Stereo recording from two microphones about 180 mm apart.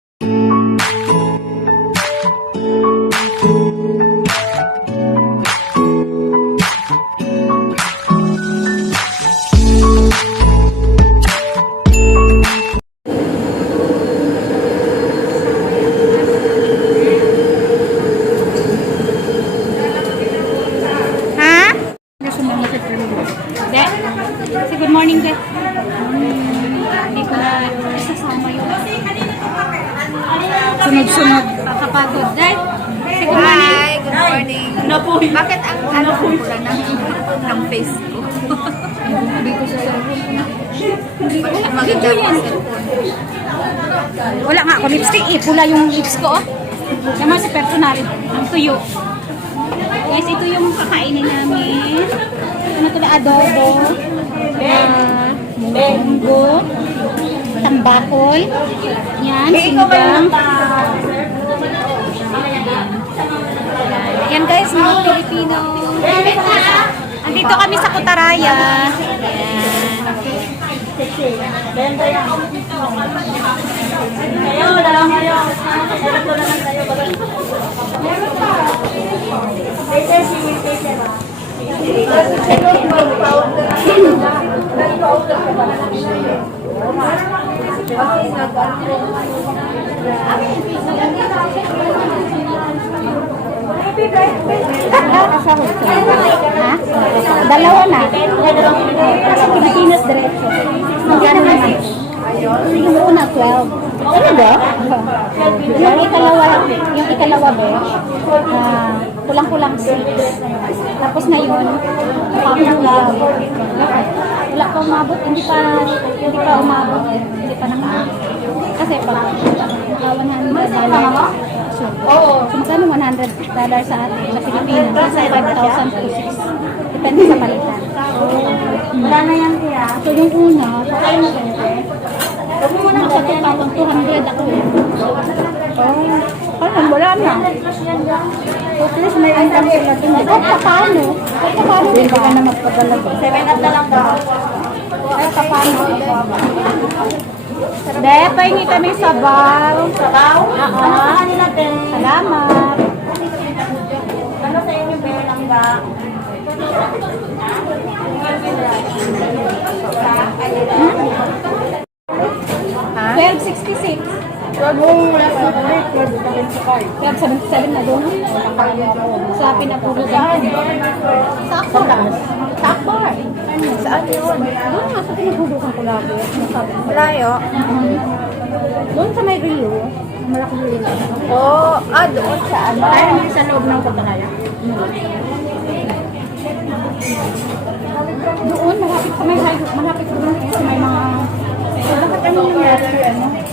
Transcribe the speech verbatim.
Sunod-sunod. Kakapagod. Day, say good morning. Hi, good morning. Napoy. Bakit ang ano po pula ng, ng face ko? Hindi ko sa cellphone. Maganda ko sa cellphone. Wala nga ako lipstick eh. Pula yung lips ko oh. Naman sa personal. Ang tuyo. Guys, ito yung kakainin namin. Ano ito na adobo. Uh, munggo. Tambakol. Yan, sinigang. Yan guys, mga Pilipino. Andito kami sa Kutaraya. Yan. Kayo, dalang kayo. Ito na lang kayo. Meron pa. Pwede si Pwede ba? Dalawa na. Kasi Pilipinas diretso. Magkano naman? Yung una, twelve. Ano ba? Yung ikalawa, yung ikalawa ba? Uh, kulang-kulang six. Tapos ngayon, kulang-kulang. Wala pa umabot, hindi pa, hindi pa umabot. Hindi pa nakaabot. Kasi pag one hundred dollars. So, so magkano one hundred dollars sa atin sa Pilipinas? Sa five thousand to six. Depende sa palitan. Wala na yan kaya. So yung una, kaya mo nasa two thousand two hundred ako eh. Oh, parang wala na. So please may income sila dun. Ito, paano? Ito, paano? Hindi ka na magpadala ba? seven up na lang ba? Ito, paano? Hindi, pahingi kami sabaw. Sabaw? Oo. Ano natin? Salamat. Ano sa inyo, Bear lang ba? twelve sixty-six. twelve seventy-seven na doon. Sa pinapulugan. Sa Akbar. Sa Akbar. Saan yun? Doon nga sa pinapulugan ko lagi. Malayo? Doon sa may Rio. Malaking Rio. Oo. Ah, doon sa ano? Kaya naman sa loob ng Kutaraya. Doon, malapit sa may malapit sa may mga... So, bakit ano yung ano?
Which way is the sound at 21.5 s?
Centre (ahead or behind).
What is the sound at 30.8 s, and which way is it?
A woman's voice, 10° right (ahead or behind).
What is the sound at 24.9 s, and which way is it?
A woman's voice, 40° left (ahead or behind).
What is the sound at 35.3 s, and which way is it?
Speech, 5° left (ahead or behind).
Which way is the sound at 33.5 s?
5° right (ahead or behind).